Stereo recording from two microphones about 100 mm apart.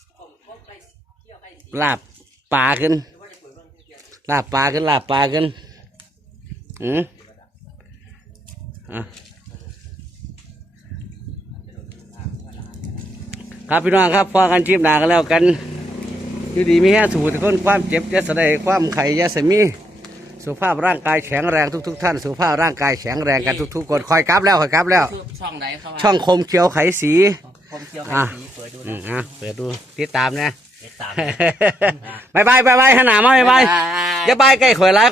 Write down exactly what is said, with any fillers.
ลาบปลาขึ้นลาบปลาขึ้นลาบปลาขึ้นอืมอ่ะครับพี่น้องครับพอกันชิมหนากันแล้วกันอยู่ดีมีแห้สูตรคนความเจ็บจะแสดงความไข่ยาสมีสุขภาพร่างกายแข็งแรงทุกๆท่านสุขภาพร่างกายแข็งแรงกันทุกๆคนคอยกราบแล้วคอยกราบแล้วช่องไหนเข้ามาช่องคมเขียวไขสีคมเขียวไขสีเปิดดูนะเปิดดูติดตามนะติดตามบายบายบายบายขนาดมาบายบายอย่าบายใกล้ข่อยไล่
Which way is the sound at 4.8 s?
55° right (ahead or behind).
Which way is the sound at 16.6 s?
5° left (ahead or behind).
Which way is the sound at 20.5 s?
20° right (ahead or behind).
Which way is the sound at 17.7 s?
15° right (ahead or behind).